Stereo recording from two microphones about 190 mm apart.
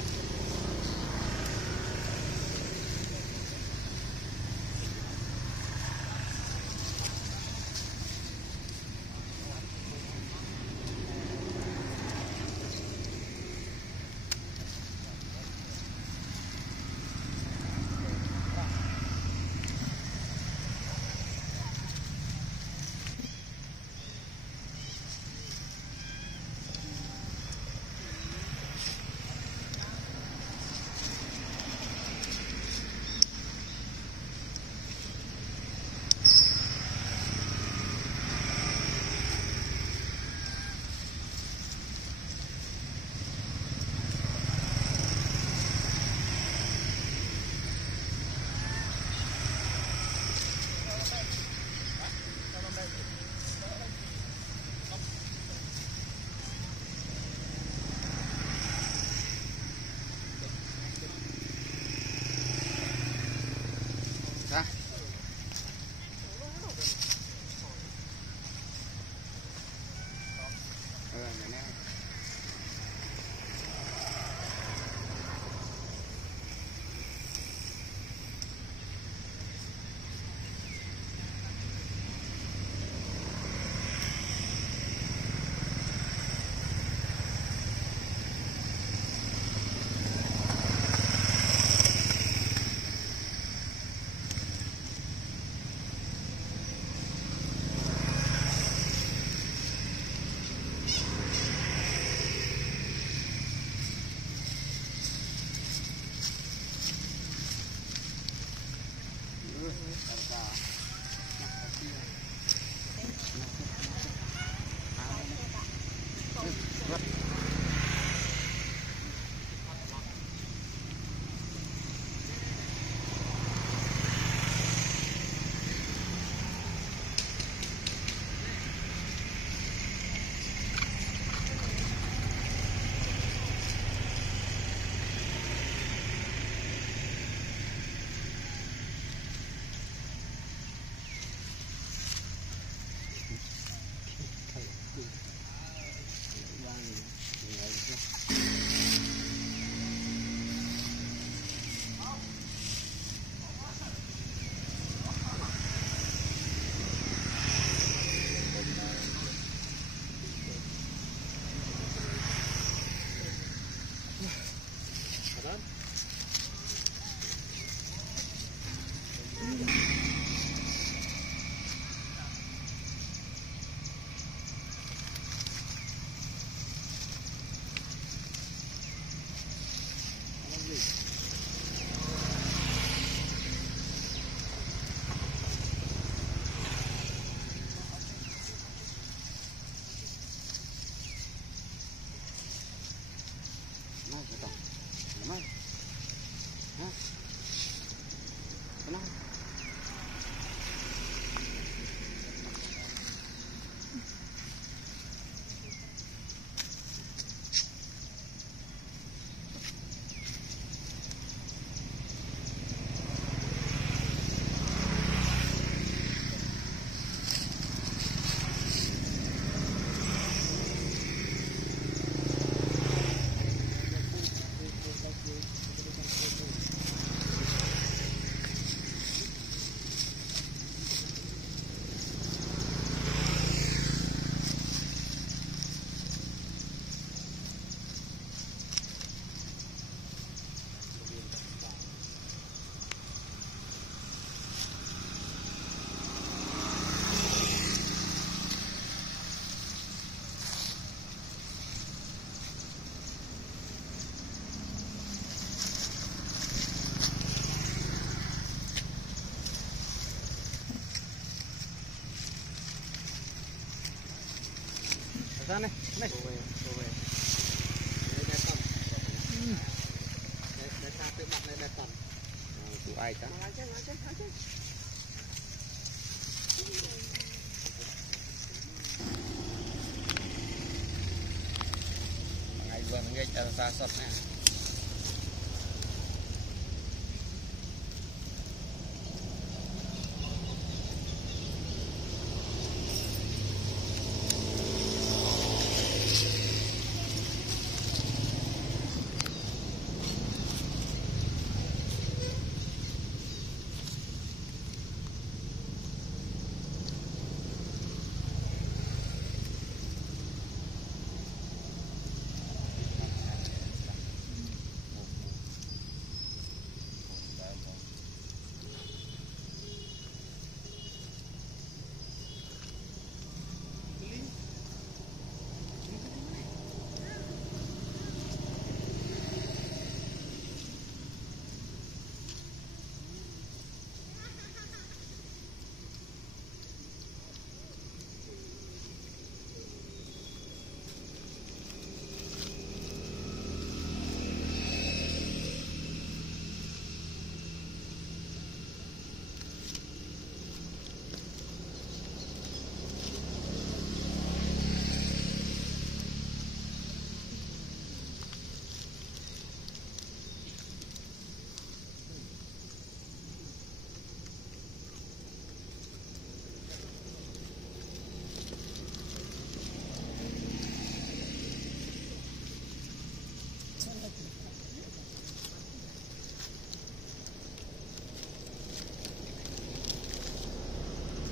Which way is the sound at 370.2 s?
55° left (ahead or behind).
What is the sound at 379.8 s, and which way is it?
Fire, 10° right (ahead or behind).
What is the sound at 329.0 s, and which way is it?
Vehicle, 55° left (ahead or behind).